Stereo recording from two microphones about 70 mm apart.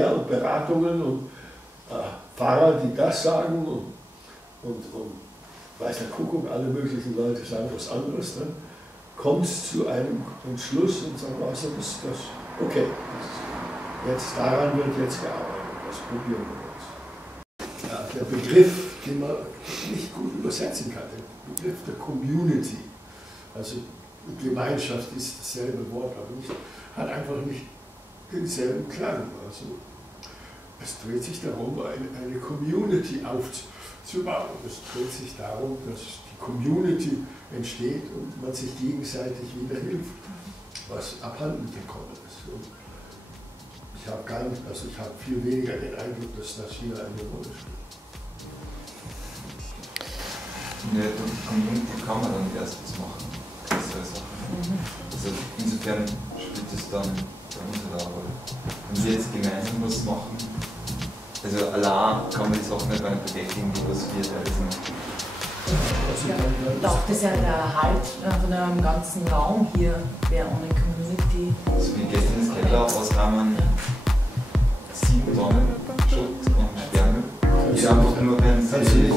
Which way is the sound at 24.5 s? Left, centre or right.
Centre.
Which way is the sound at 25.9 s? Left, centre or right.
Centre.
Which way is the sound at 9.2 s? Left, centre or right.
Centre.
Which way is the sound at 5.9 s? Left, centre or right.
Centre.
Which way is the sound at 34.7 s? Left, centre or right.
Centre.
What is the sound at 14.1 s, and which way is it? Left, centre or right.
Speech, centre.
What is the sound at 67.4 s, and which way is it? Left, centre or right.
Speech, centre.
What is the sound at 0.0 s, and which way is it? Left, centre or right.
Speech, centre.